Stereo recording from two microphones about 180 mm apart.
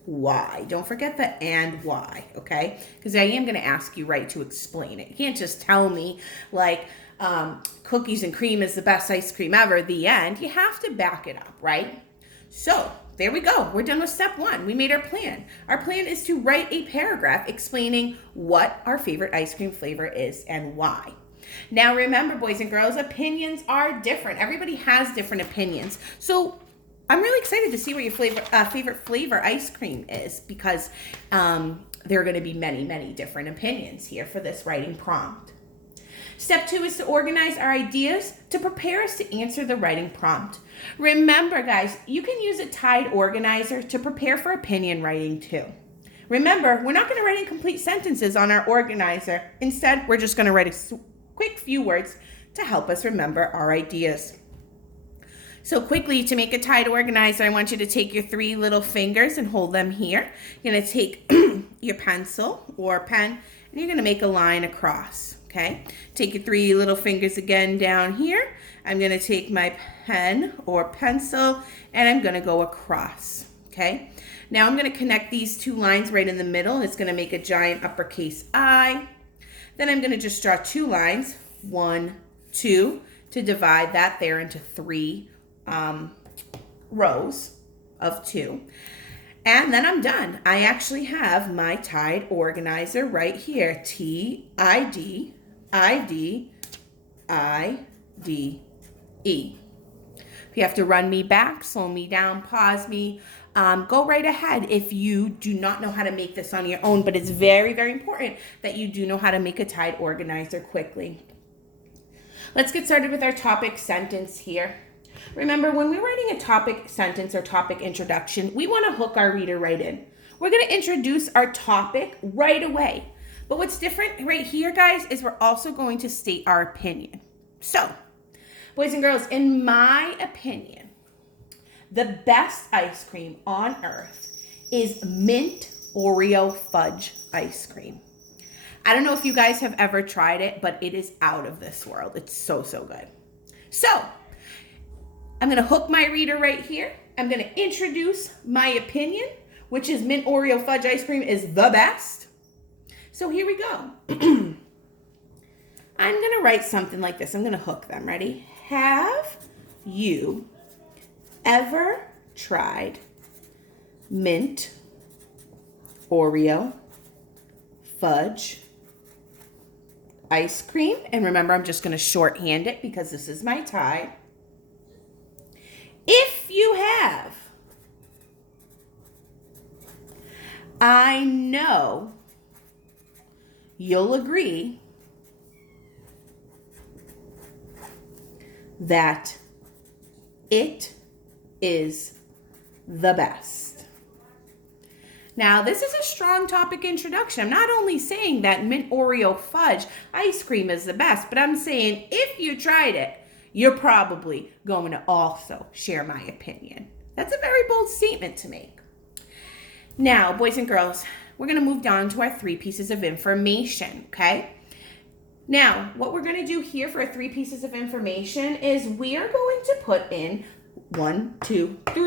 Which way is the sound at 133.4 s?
45° left (ahead or behind).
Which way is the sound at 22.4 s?
50° left (ahead or behind).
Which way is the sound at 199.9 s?
50° left (ahead or behind).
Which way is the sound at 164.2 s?
40° left (ahead or behind).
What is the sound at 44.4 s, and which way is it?
A woman's voice, 50° left (ahead or behind).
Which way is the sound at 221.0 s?
45° left (ahead or behind).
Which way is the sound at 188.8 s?
45° left (ahead or behind).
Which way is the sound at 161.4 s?
40° left (ahead or behind).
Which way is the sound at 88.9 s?
55° left (ahead or behind).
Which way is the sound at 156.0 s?
45° left (ahead or behind).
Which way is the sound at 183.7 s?
45° left (ahead or behind).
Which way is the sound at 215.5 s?
50° left (ahead or behind).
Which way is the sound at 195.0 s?
50° left (ahead or behind).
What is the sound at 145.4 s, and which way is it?
A woman's voice, 60° left (ahead or behind).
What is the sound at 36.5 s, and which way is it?
A woman's voice, 45° left (ahead or behind).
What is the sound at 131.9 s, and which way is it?
A woman's voice, 45° left (ahead or behind).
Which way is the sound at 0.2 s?
55° left (ahead or behind).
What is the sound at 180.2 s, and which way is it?
A woman's voice, 45° left (ahead or behind).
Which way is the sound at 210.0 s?
50° left (ahead or behind).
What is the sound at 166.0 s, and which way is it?
A woman's voice, 40° left (ahead or behind).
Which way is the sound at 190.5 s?
45° left (ahead or behind).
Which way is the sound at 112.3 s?
45° left (ahead or behind).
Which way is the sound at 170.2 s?
45° left (ahead or behind).